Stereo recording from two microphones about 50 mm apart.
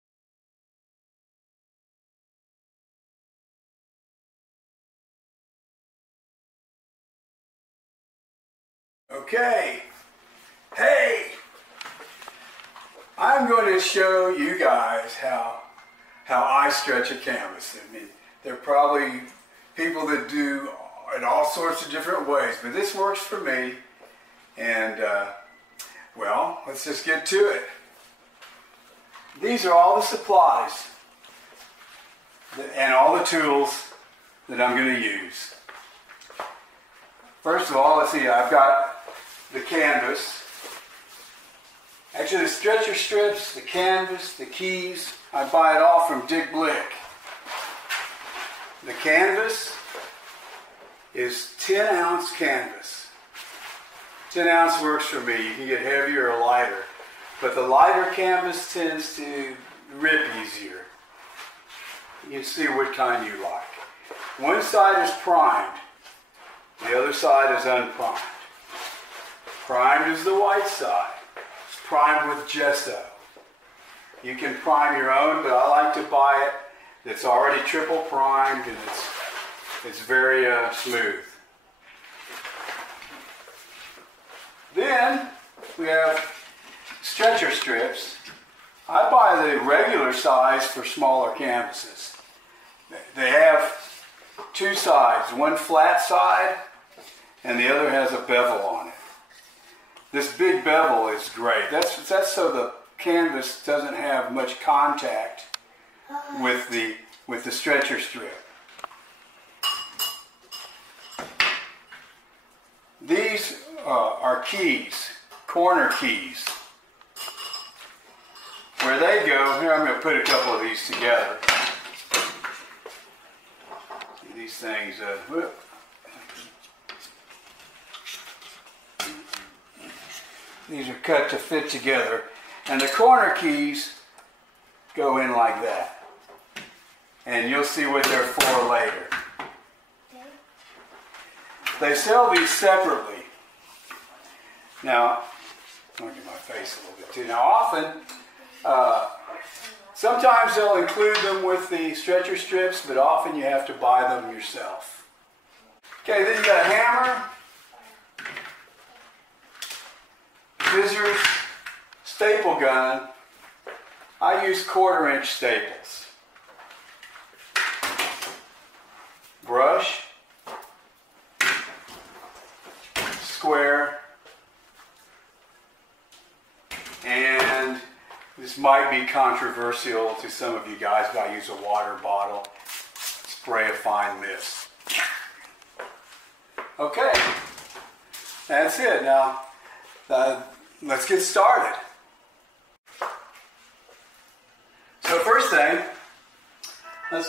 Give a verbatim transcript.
Okay, hey, I'm going to show you guys how how I stretch a canvas. I mean, there are probably people that do it all sorts of different ways, but this works for me. And uh, well, let's just get to it. These are all the supplies and all the tools that I'm going to use. First of all, let's see, I've got the canvas. Actually, the stretcher strips, the canvas, the keys, I buy it all from Dick Blick. The canvas is ten ounce canvas. ten ounce works for me. You can get heavier or lighter. But the lighter canvas tends to rip easier. You can see what kind you like. One side is primed. The other side is unprimed. Primed is the white side. It's primed with gesso. You can prime your own, but I like to buy it that's already triple primed, and it's, it's very uh, smooth. Then we have stretcher strips. I buy the regular size for smaller canvases. They have two sides, one flat side and the other has a bevel on it. This big bevel is great. That's, that's so the canvas doesn't have much contact with the, with the stretcher strip. These uh, are keys, corner keys. Where they go, here I'm going to put a couple of these together. These things, uh, whoop. These are cut to fit together. And the corner keys go in like that. And you'll see what they're for later. They sell these separately. Now, I'm going to get my face a little bit too. Now often, uh, sometimes they'll include them with the stretcher strips, but often you have to buy them yourself. Okay, then you got a hammer, scissors, staple gun. I use quarter inch staples. Brush, square, and this might be controversial to some of you guys, but I use a water bottle, spray a fine mist. Okay, that's it. Now, uh, let's get started. So first thing,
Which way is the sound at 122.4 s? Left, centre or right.
Centre.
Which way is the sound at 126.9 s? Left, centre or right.
Centre.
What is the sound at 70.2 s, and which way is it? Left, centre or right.
Speech, centre.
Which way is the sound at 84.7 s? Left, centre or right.
Centre.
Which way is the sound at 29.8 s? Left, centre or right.
Right.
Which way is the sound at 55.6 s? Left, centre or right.
Right.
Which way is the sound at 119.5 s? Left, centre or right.
Centre.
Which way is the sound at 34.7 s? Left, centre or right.
Right.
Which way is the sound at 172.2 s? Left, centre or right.
Centre.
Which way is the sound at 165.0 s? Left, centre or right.
Centre.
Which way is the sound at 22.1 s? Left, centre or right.
Centre.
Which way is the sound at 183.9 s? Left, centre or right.
Centre.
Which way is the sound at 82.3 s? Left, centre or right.
Centre.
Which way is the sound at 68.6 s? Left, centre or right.
Centre.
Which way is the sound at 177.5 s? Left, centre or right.
Centre.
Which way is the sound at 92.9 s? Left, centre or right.
Centre.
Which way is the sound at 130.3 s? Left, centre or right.
Centre.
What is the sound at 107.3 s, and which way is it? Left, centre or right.
Speech, right.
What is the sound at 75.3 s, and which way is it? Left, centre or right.
Speech, right.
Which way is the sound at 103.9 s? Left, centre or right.
Centre.